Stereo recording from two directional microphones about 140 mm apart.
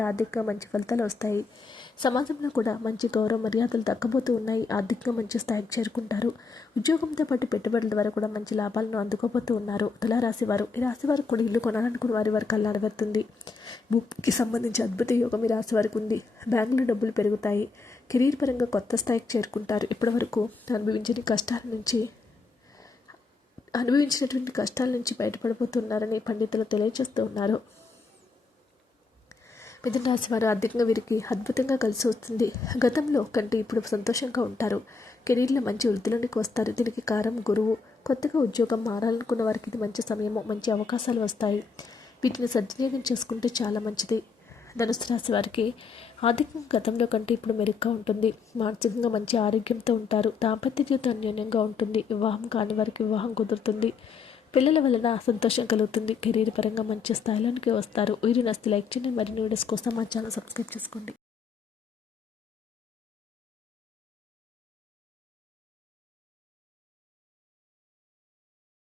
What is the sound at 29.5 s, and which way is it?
Speech, 20° left (ahead or behind).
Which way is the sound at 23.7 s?
25° left (ahead or behind).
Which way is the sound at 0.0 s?
20° left (ahead or behind).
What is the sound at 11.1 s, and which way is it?
Speech, 30° left (ahead or behind).